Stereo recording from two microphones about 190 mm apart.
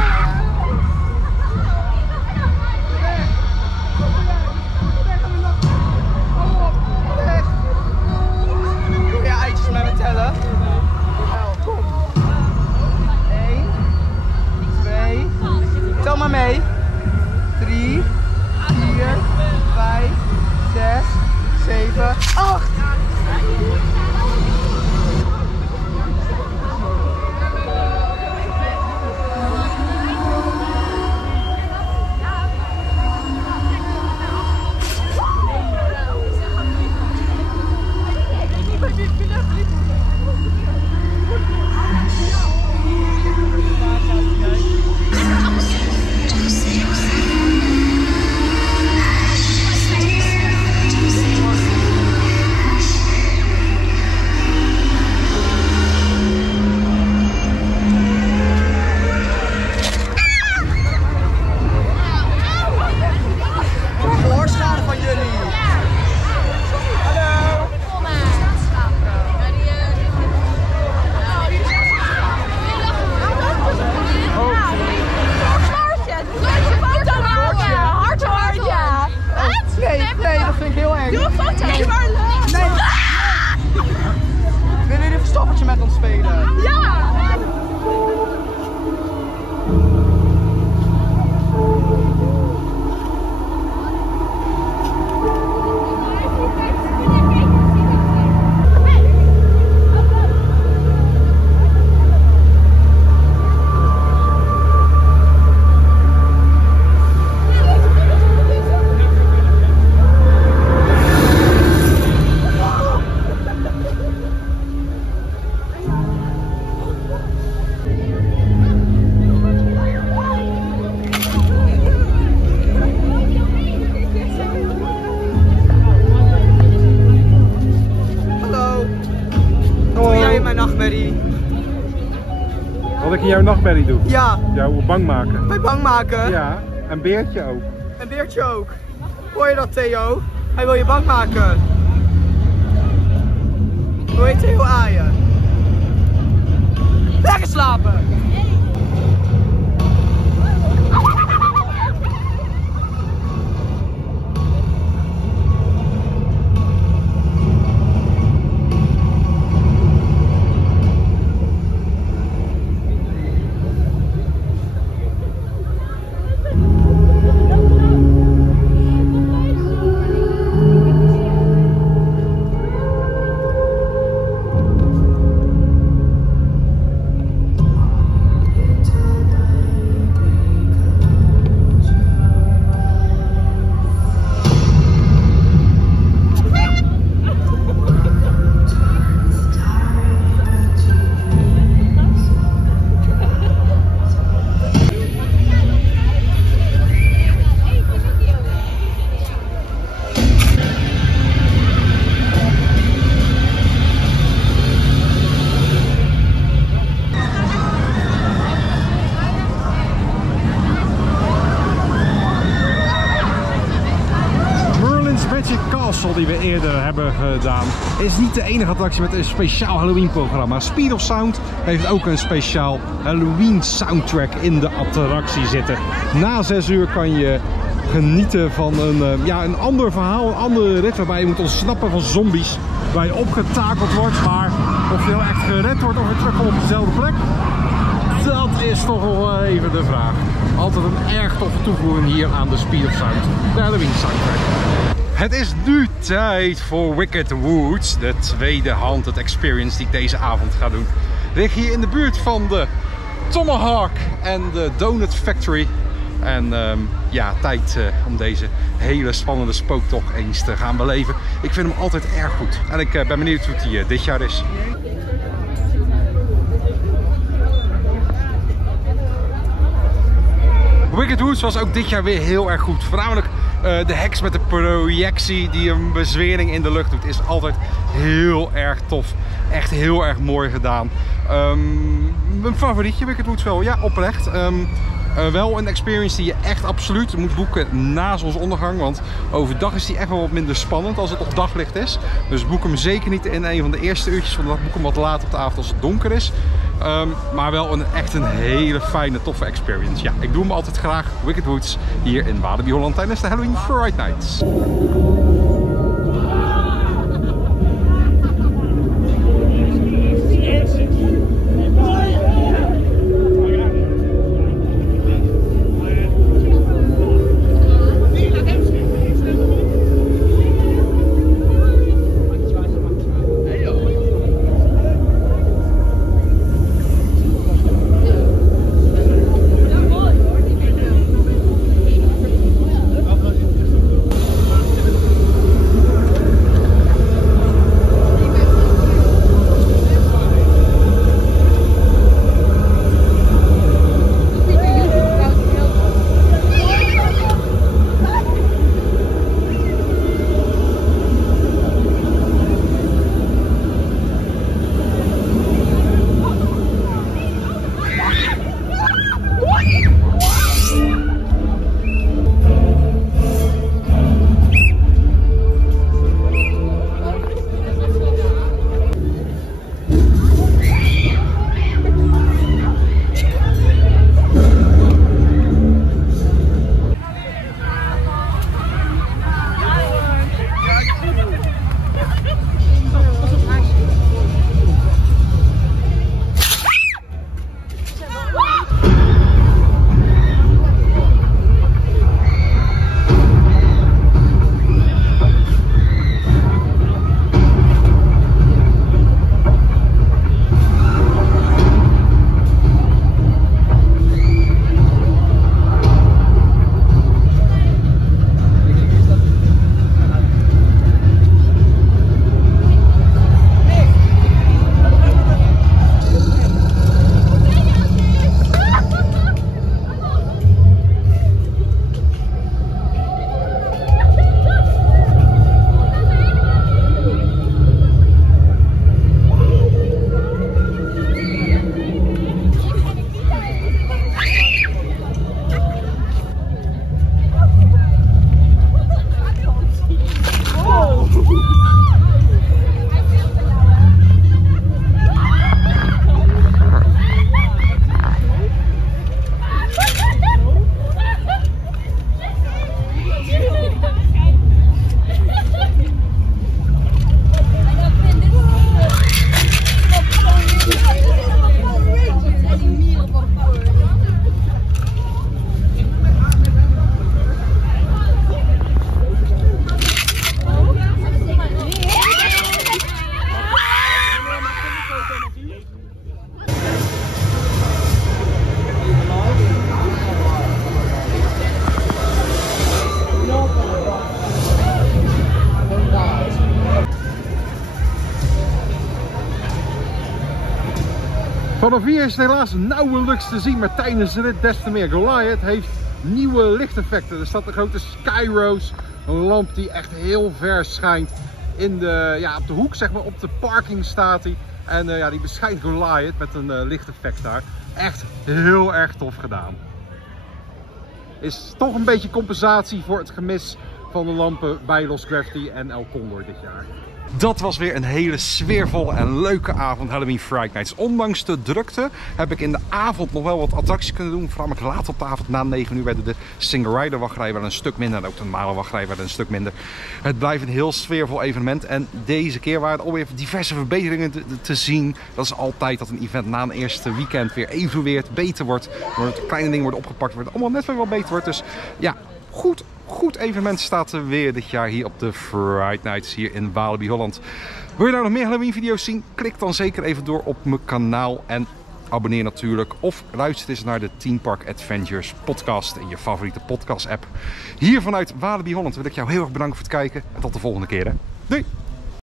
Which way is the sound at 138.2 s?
5° left (ahead or behind).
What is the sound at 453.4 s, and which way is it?
Hubbub, centre (ahead or behind).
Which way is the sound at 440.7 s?
Centre (ahead or behind).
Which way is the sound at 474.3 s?
Centre (ahead or behind).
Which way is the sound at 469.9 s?
Centre (ahead or behind).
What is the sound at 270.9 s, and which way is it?
Speech, centre (ahead or behind).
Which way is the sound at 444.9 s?
Centre (ahead or behind).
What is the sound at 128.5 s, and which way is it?
Music, centre (ahead or behind).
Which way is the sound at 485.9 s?
Centre (ahead or behind).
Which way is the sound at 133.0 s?
5° left (ahead or behind).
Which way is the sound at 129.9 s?
Centre (ahead or behind).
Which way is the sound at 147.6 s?
Centre (ahead or behind).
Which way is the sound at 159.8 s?
45° left (ahead or behind).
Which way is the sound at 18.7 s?
Centre (ahead or behind).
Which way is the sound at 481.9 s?
Centre (ahead or behind).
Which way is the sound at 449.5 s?
Centre (ahead or behind).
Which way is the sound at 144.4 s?
Centre (ahead or behind).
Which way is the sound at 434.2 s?
Centre (ahead or behind).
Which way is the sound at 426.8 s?
25° right (ahead or behind).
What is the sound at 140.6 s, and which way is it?
Speech, 5° left (ahead or behind).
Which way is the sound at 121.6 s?
Centre (ahead or behind).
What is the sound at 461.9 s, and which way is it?
Hubbub, centre (ahead or behind).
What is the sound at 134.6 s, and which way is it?
Speech, 5° left (ahead or behind).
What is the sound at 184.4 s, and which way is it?
Music, centre (ahead or behind).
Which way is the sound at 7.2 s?
Centre (ahead or behind).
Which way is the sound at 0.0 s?
Centre (ahead or behind).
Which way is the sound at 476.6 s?
Centre (ahead or behind).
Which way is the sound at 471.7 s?
Centre (ahead or behind).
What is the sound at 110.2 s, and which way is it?
Music, centre (ahead or behind).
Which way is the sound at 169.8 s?
Centre (ahead or behind).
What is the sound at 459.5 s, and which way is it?
Vehicle, centre (ahead or behind).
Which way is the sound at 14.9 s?
Centre (ahead or behind).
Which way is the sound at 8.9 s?
Centre (ahead or behind).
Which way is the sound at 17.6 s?
Centre (ahead or behind).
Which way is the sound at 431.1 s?
5° left (ahead or behind).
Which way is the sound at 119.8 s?
Centre (ahead or behind).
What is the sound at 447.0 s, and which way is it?
Dog, 5° left (ahead or behind).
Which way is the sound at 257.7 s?
Centre (ahead or behind).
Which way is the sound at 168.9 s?
50° left (ahead or behind).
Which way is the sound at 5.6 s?
Centre (ahead or behind).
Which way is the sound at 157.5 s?
40° left (ahead or behind).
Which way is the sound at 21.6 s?
Centre (ahead or behind).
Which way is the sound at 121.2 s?
20° right (ahead or behind).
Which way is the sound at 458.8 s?
Centre (ahead or behind).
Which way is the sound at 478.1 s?
Centre (ahead or behind).